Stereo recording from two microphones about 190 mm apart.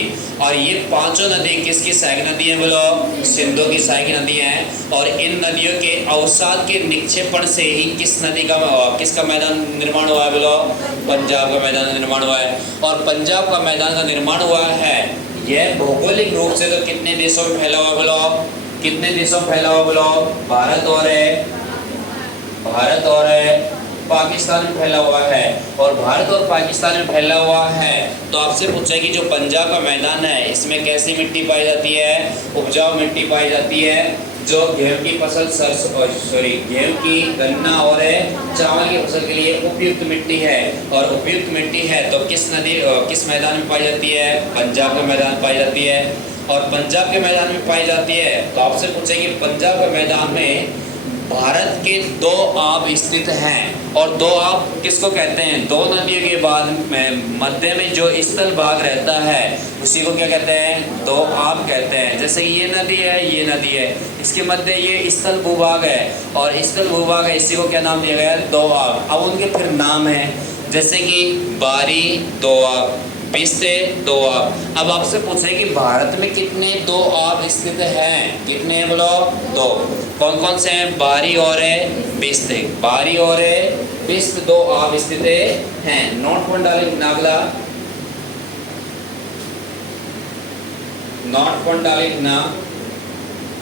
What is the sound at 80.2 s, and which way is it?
Speech, 5° right (ahead or behind).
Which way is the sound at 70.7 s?
10° right (ahead or behind).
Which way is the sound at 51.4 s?
40° right (ahead or behind).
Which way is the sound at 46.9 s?
45° right (ahead or behind).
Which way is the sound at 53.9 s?
5° right (ahead or behind).